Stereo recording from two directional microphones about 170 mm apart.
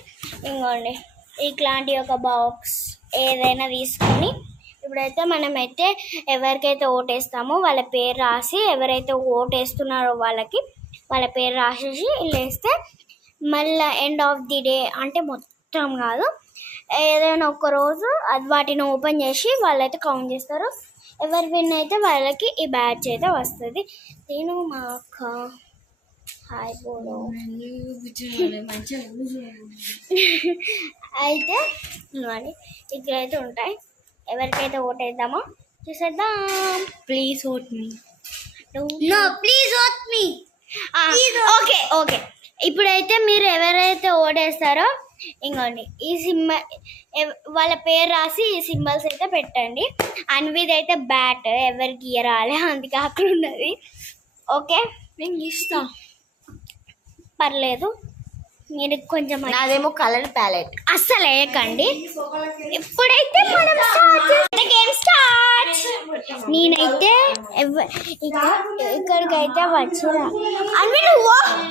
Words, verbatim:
ఇంకోండి ఇట్లాంటి ఒక బాక్స్ ఏదైనా తీసుకొని ఇప్పుడైతే మనమైతే ఎవరికైతే ఓటేస్తామో వాళ్ళ పేరు రాసి ఎవరైతే ఓటేస్తున్నారో వాళ్ళకి వాళ్ళ పేరు రాసేసి వేస్తే మళ్ళీ ఎండ్ ఆఫ్ ది డే అంటే మొత్తం కాదు ఏదైనా ఒక రోజు అది వాటిని ఓపెన్ చేసి వాళ్ళైతే కౌంట్ చేస్తారు. ఎవరు విన్ అయితే వాళ్ళకి ఈ బ్యాచ్ అయితే వస్తుంది. నేను మా అక్క హాయ్ బోలో అయితే ఇక్కడైతే ఉంటాయి. ఎవరికైతే ఓటేద్దామో చూసేద్దాం. Please vote me. No please vote me. Okay okay ఇప్పుడైతే మీరు ఎవరైతే ఓటేస్తారో ఇంకోండి ఈ సింబల్ వాళ్ళ పేరు రాసి ఈ సింబల్స్ అయితే పెట్టండి. అన్విది అయితే బ్యాట్ ఎవరికి ఇయ్యరాలే అందుకే అక్కడ ఉన్నది. ఓకే నేను ఇస్తా పర్లేదు. మీరు కొంచెం అదేమో కలర్ ప్యాలెట్ అస్సలు వేయకండి. ఇప్పుడైతే మనం గేమ్ స్టార్ట్. నేనైతే ఇక్కడికైతే వచ్చిరా అని నువ్వు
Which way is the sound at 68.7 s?
50° left (ahead or behind).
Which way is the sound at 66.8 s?
45° left (ahead or behind).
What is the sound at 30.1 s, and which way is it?
A child's voice, 10° left (ahead or behind).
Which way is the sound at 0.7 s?
5° right (ahead or behind).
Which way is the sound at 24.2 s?
10° right (ahead or behind).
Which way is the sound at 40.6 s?
10° left (ahead or behind).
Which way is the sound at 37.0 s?
25° left (ahead or behind).